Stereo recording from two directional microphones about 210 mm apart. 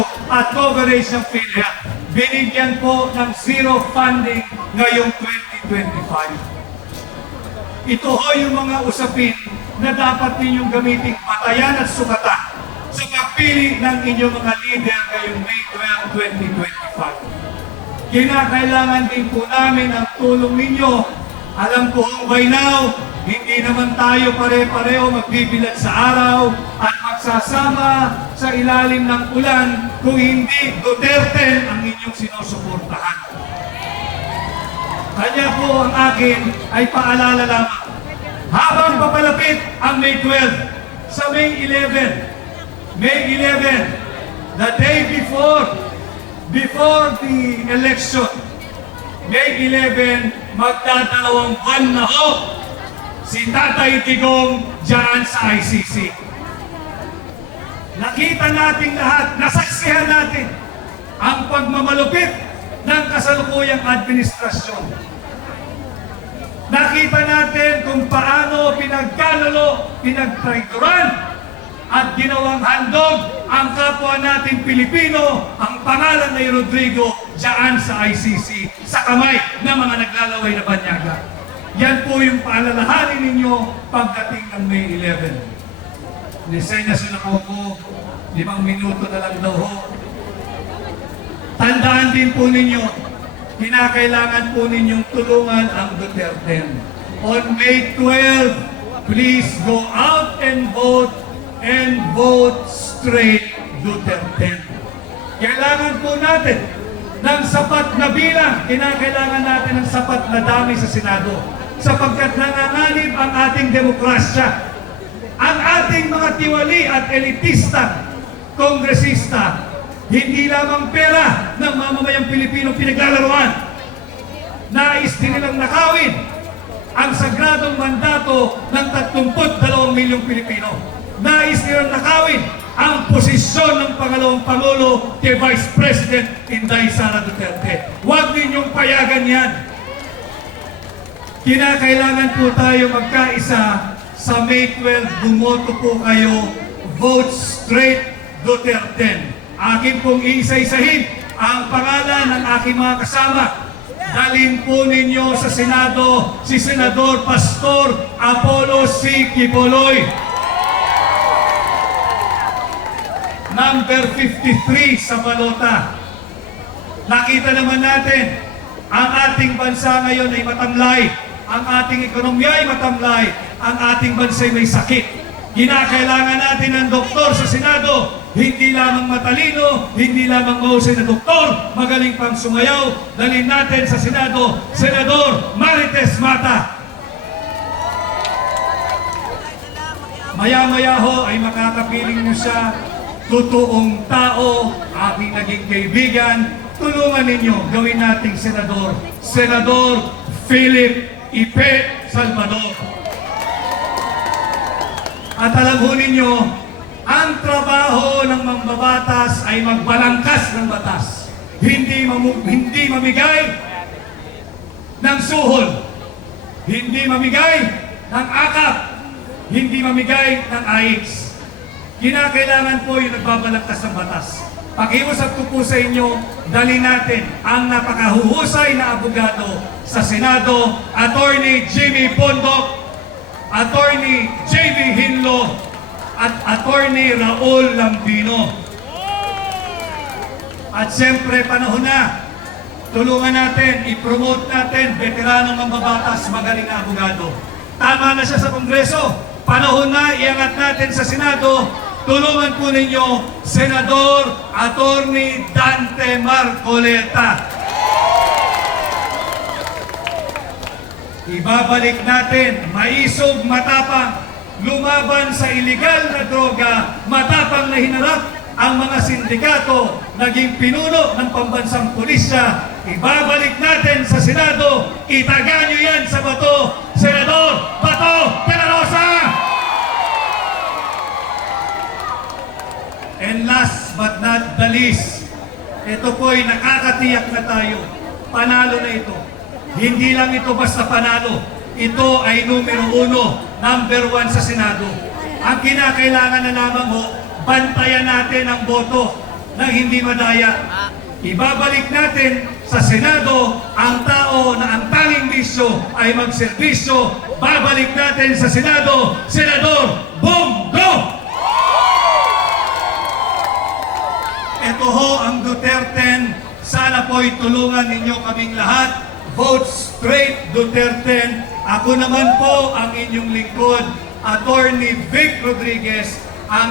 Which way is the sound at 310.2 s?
50° right (ahead or behind).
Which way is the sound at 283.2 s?
45° right (ahead or behind).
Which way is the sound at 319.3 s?
55° right (ahead or behind).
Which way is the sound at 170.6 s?
40° right (ahead or behind).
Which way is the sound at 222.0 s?
45° right (ahead or behind).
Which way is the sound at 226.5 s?
45° right (ahead or behind).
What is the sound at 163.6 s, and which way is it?
A man's voice, 40° right (ahead or behind).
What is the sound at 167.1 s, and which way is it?
A man's voice, 40° right (ahead or behind).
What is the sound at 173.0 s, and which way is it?
A man's voice, 35° right (ahead or behind).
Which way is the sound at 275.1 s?
40° right (ahead or behind).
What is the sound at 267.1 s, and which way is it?
Speech, 45° right (ahead or behind).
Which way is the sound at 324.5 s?
40° right (ahead or behind).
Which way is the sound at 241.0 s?
45° right (ahead or behind).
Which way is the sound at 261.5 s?
55° right (ahead or behind).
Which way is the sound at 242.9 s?
55° right (ahead or behind).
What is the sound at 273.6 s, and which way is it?
A man's voice, 40° right (ahead or behind).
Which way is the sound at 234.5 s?
45° right (ahead or behind).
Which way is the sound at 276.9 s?
40° right (ahead or behind).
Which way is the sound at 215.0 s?
45° right (ahead or behind).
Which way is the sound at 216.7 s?
45° right (ahead or behind).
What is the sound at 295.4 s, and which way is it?
A man's voice, 45° right (ahead or behind).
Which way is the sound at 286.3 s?
45° right (ahead or behind).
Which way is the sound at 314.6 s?
15° right (ahead or behind).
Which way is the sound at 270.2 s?
40° right (ahead or behind).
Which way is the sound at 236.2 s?
45° right (ahead or behind).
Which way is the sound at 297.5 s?
45° right (ahead or behind).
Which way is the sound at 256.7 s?
5° right (ahead or behind).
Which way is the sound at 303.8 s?
45° right (ahead or behind).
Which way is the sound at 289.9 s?
45° right (ahead or behind).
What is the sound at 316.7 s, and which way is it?
A man's voice, 5° right (ahead or behind).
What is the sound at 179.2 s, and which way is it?
A man's voice, 45° right (ahead or behind).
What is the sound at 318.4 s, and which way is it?
A man's voice, 35° right (ahead or behind).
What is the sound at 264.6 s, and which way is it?
Speech, 40° right (ahead or behind).